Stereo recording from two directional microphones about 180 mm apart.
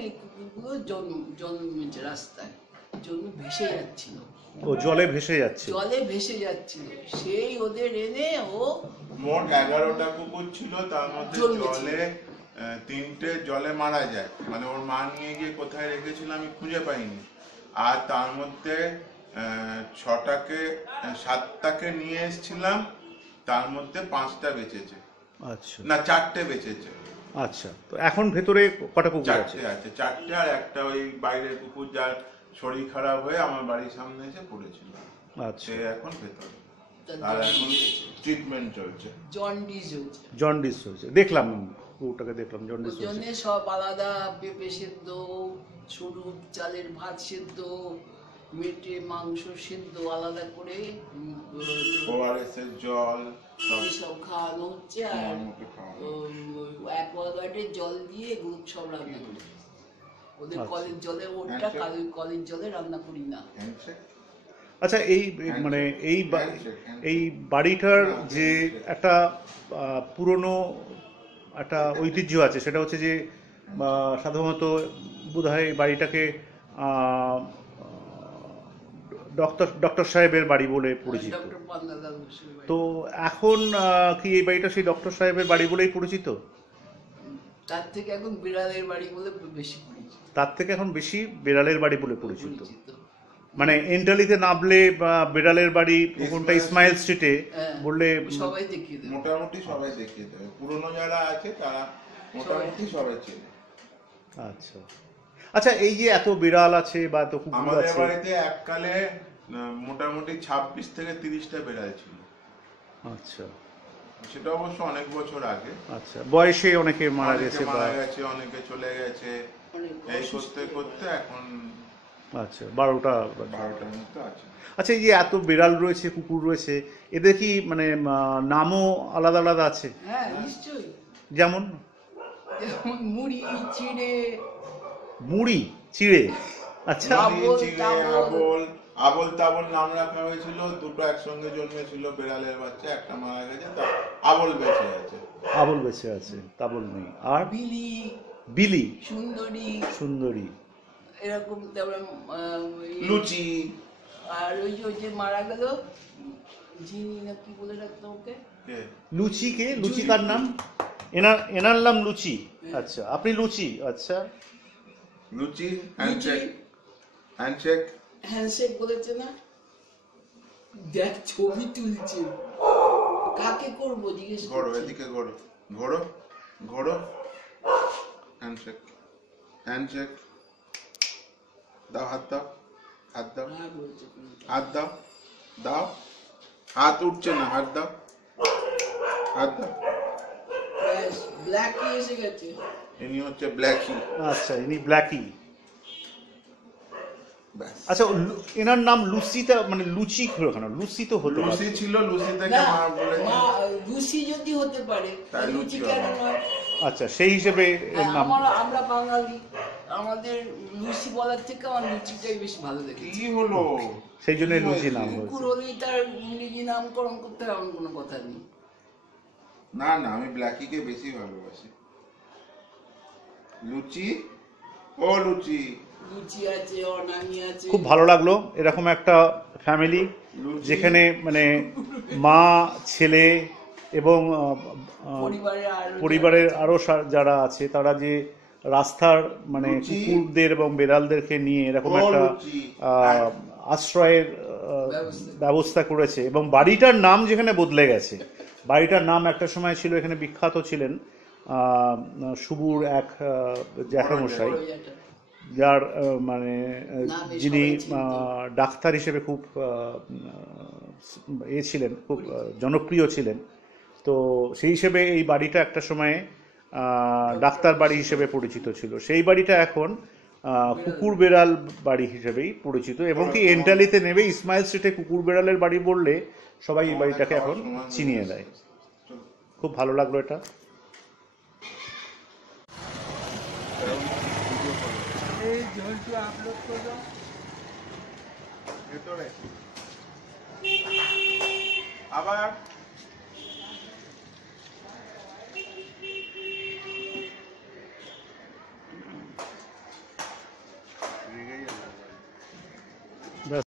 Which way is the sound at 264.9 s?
10° right (ahead or behind).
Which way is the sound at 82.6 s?
10° right (ahead or behind).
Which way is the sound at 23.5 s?
Centre (ahead or behind).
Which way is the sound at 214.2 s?
15° right (ahead or behind).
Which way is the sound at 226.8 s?
35° left (ahead or behind).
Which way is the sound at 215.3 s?
5° left (ahead or behind).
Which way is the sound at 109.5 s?
Centre (ahead or behind).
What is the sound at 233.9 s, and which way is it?
Speech, 15° right (ahead or behind).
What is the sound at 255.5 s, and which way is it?
Speech, 10° right (ahead or behind).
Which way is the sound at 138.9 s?
40° right (ahead or behind).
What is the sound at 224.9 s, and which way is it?
A man's voice, centre (ahead or behind).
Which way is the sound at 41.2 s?
5° left (ahead or behind).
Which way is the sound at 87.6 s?
Centre (ahead or behind).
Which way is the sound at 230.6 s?
15° right (ahead or behind).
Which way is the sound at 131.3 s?
15° right (ahead or behind).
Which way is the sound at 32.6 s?
10° right (ahead or behind).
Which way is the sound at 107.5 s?
40° right (ahead or behind).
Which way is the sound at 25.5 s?
5° right (ahead or behind).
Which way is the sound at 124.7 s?
10° right (ahead or behind).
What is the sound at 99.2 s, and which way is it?
A man's voice, 45° right (ahead or behind).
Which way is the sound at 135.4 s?
15° right (ahead or behind).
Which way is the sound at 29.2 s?
10° right (ahead or behind).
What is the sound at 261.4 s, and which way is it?
A man's voice, 10° right (ahead or behind).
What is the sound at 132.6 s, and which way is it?
Speech, 5° left (ahead or behind).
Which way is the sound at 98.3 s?
Centre (ahead or behind).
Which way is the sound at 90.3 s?
15° right (ahead or behind).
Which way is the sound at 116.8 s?
10° right (ahead or behind).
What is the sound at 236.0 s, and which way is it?
Speech, 5° right (ahead or behind).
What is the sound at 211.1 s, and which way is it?
Speech, centre (ahead or behind).